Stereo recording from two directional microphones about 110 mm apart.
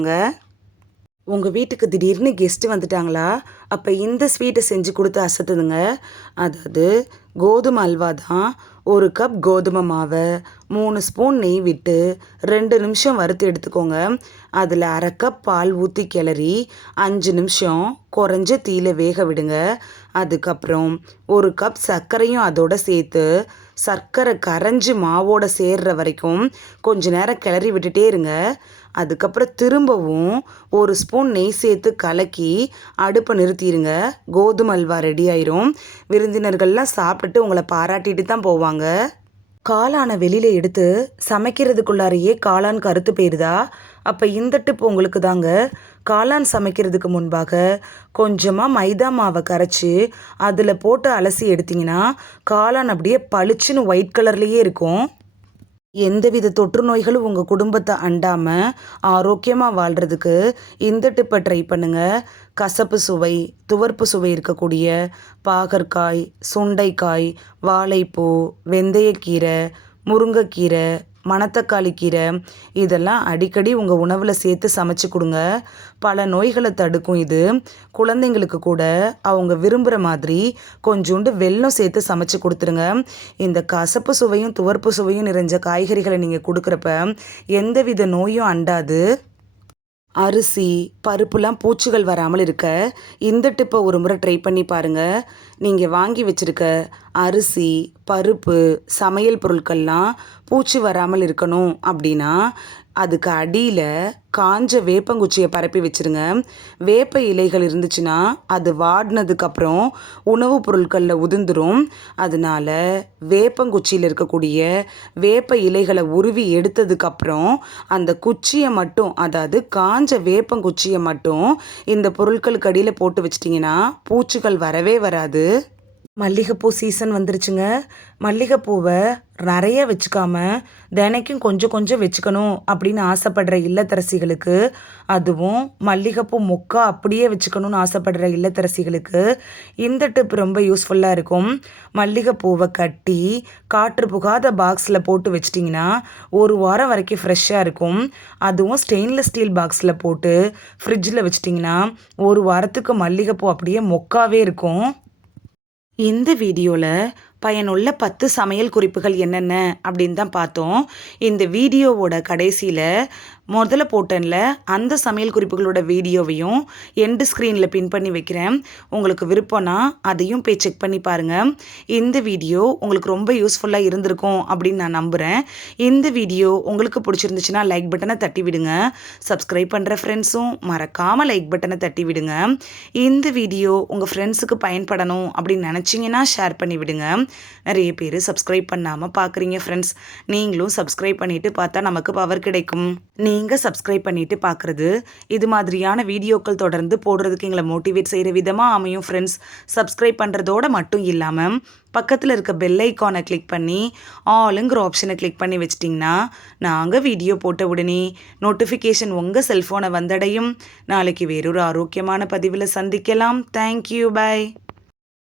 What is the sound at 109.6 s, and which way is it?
A woman's voice, 30° right (ahead or behind).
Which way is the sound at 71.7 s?
40° right (ahead or behind).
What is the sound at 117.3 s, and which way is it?
A woman's voice, 30° right (ahead or behind).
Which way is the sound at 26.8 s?
35° right (ahead or behind).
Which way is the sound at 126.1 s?
25° right (ahead or behind).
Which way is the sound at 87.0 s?
20° right (ahead or behind).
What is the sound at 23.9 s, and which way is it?
Speech, 35° right (ahead or behind).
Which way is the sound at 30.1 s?
20° right (ahead or behind).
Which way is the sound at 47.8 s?
20° right (ahead or behind).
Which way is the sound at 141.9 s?
20° right (ahead or behind).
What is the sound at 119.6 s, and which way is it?
Speech, 40° right (ahead or behind).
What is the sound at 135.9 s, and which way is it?
Speech, 15° right (ahead or behind).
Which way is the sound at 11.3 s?
35° right (ahead or behind).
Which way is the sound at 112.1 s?
45° right (ahead or behind).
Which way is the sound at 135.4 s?
5° right (ahead or behind).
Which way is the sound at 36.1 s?
25° right (ahead or behind).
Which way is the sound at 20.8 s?
30° right (ahead or behind).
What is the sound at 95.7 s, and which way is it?
A woman's voice, 35° right (ahead or behind).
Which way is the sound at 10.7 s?
15° right (ahead or behind).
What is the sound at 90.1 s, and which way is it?
Speech, 45° right (ahead or behind).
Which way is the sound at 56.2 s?
30° right (ahead or behind).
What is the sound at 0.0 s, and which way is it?
Speech, 25° right (ahead or behind).